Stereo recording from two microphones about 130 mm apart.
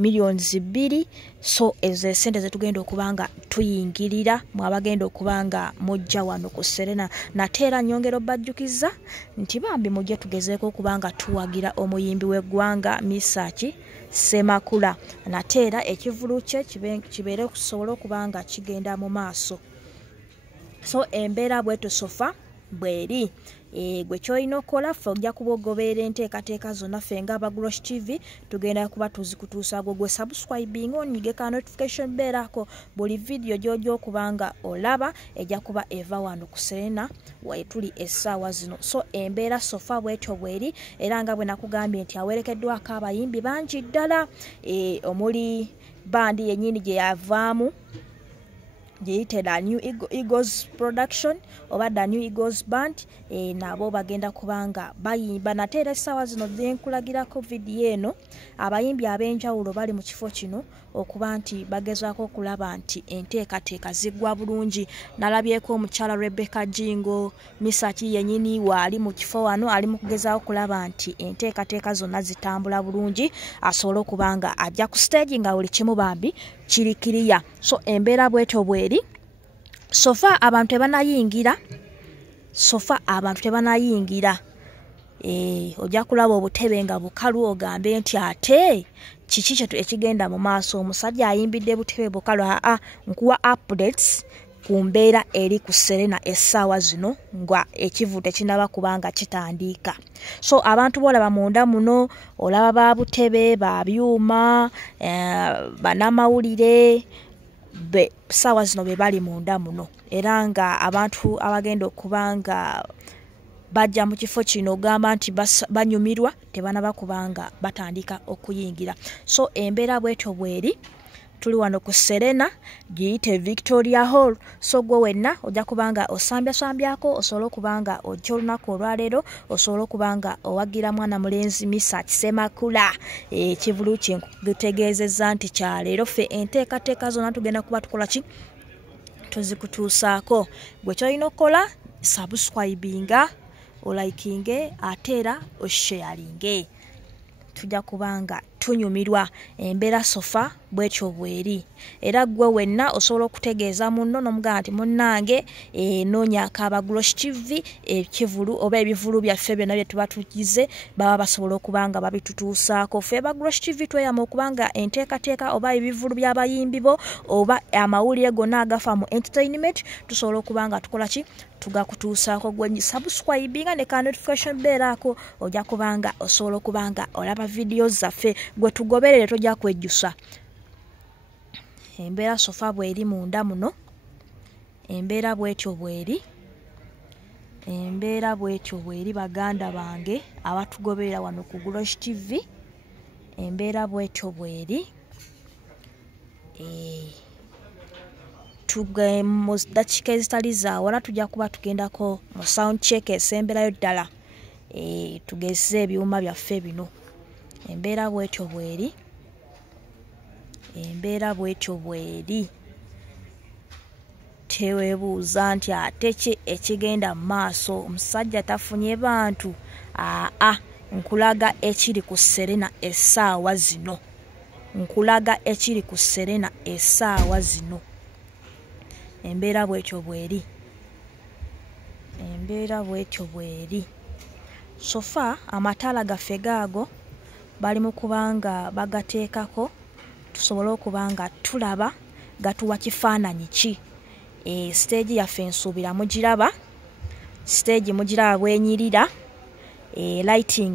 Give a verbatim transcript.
miliyoni bbiri. So ezo esente zetugenda okubanga tuyingirira mwabagenda okubanga mujja wano ku Serena. Nateera nyongero bajjukiza nti bambi mujja tugezeeko okubanga tuwagira omuyimbi w'eggwanga Misachi Semakula. Nateera ekivulu kye kibeere okusobola okubanga kigenda mu maaso. So embeera bwetu sofa bweri e gwe kyoyina okola ffe ojja kuba ogoberera enteekateeka zonna ffe nga Abagulosh T V tugenda kuba tuzikutuusa gwe subscribing onyigeka notification beerako buli video gy'ojja okubanga olaba ejja kuba eva wano ku Serena waye tuli essaawa zino. So embeera sofa bwetyo bweri era nga bwe nakugambye nti awerekeddwako abayimbi bangi ddala e omuli bandi yennyini gye yavaamu giyite da New Eagles Production oba da New Eagles Band e nabo bagenda kubanga bayimba. Nateera essaawa zino zenkulagirako video eno abayimbi ab'enjawulo bali mu kifo kino okuba nti bagezaako okulaba nti enteekateeka ziggwa bulungi. Nalabyeko omukyala Rebecca Jingo Misachi yennyini waali mu kifo wano ali mu kugezaako okulaba nti enteekateeka zonna zitambula bulungi asobole okubanga ajja ku stage nga buli kimu bambi kirikiriya. So embeera bwetyo bweri sofa abantu tebanayingira sofa abantu tebanayingira e ojja kulaba obutebe nga bukalu ogambe nti ate kiki kyetu ekigenda mu maaso. Omusajja ayimbidde butebe bukalu aa nkuwa updates ku mbeera eri ku Serena essaawa zino nga ekivu tekinaba kubanga kitandika. So abantu bolaba munda muno olaba ba butebe ba byuma eh, banamawulire be sawa zino be bali munda muno era nga abantu abagenda okubanga bajja mu kifo kino gamba nti banyumirwa tebanaba kubanga batandika okuyingira. So embeera bwetyo bweri tuli wano ku Serena giyite Victoria Hall. So gwe wenna ojja kubanga osambya sambyako osobola okubanga ojja olunaku olwaleero osobola okubanga owagira mwana mulenzi Misachi Semakula e kivulu kye nkutegeezezza nti kyaleero ffe enteekateeka zonna tugenda kuba tukola ki tuzikutuusaako. Gwe kyolina okukola subscribinga olikinge ate era osharinge tujja kubanga tunyumirwa. Embeera sofa bwetyo bweri era gwe wenna osobola okutegeeza munno n'omugamba nti munnange e noonyako Abagulosh T V ekivulu oba ebivulu byaffe byonna bye tuba tugize baba basobola okubanga babitutuusaako. Ffe Abagulosh T V tweyama okubanga enteekateeka oba ebivulu by'abayimbi bo oba amawulire gonna agafa mu entertainment tusobola okubanga tukola ki tugakutuusaako. Gwe subscribinga ne ka notification beerako ojja kubanga osobola okubanga olaba videos zaffe gwe tugoberere tojja kwejjusa. Embeera sofa bweri munda muno embeera bwetyo bweri embeera bwetyo bweri baganda bange abatugoberera wano ku Gulosh T V embeera bwetyo bweri e tuge mu dakiika ezitali zaawala tujja kuba tugendako mu sound check esemberayo ddala e tugeze ebyuma byaffe bino. Embeera bwetyo bweri embeera bwetyo bweri teweebuuza nti ate ki ekigenda mu maaso. Omusajja tafunye bantu aa nkulaga ekiri ku Serena essaawa zino nkulaga ekiri ku Serena essaawa zino. Embeera bwetyo bweri embeera bwetyo bweri sofa amataala gaffe gaago bali mu kubanga bagateekako tusobole okubanga tulaba gatuwa kifaananyi ki. E stage yaffe nsuubira mugiraba stage mugiraba bwenyirira e lighting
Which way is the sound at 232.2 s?
30° left (ahead or behind).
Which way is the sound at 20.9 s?
5° left (ahead or behind).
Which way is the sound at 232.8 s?
25° left (ahead or behind).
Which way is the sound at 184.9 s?
5° left (ahead or behind).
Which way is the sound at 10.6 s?
5° right (ahead or behind).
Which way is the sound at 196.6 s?
5° left (ahead or behind).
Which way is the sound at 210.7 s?
Centre (ahead or behind).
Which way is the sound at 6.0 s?
25° left (ahead or behind).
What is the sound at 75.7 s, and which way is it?
A woman's voice, 25° left (ahead or behind).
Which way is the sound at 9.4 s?
30° left (ahead or behind).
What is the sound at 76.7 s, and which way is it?
Speech, 20° left (ahead or behind).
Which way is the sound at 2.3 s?
5° right (ahead or behind).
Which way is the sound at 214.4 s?
10° left (ahead or behind).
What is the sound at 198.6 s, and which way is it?
A woman's voice, centre (ahead or behind).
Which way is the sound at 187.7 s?
10° left (ahead or behind).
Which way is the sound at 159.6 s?
5° right (ahead or behind).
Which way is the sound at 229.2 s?
10° left (ahead or behind).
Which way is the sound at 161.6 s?
15° left (ahead or behind).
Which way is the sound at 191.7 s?
25° left (ahead or behind).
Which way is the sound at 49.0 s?
5° left (ahead or behind).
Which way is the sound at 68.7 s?
15° left (ahead or behind).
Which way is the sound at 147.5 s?
25° left (ahead or behind).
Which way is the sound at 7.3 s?
5° left (ahead or behind).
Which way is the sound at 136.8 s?
5° left (ahead or behind).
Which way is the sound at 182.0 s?
5° left (ahead or behind).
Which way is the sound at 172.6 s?
20° left (ahead or behind).